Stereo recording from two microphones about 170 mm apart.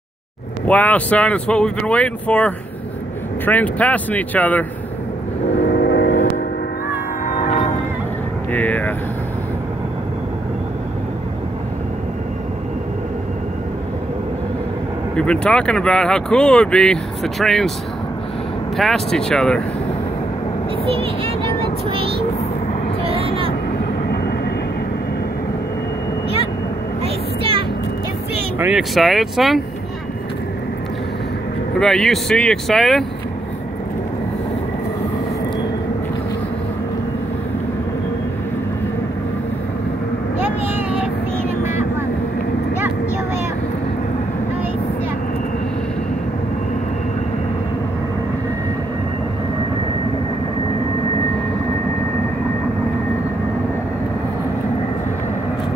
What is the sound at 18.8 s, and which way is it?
Speech, 5° left (ahead or behind).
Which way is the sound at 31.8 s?
5° left (ahead or behind).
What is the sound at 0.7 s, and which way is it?
Speech, 10° left (ahead or behind).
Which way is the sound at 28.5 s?
5° right (ahead or behind).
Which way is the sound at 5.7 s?
75° left (ahead or behind).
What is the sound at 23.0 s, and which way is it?
Speech, 35° right (ahead or behind).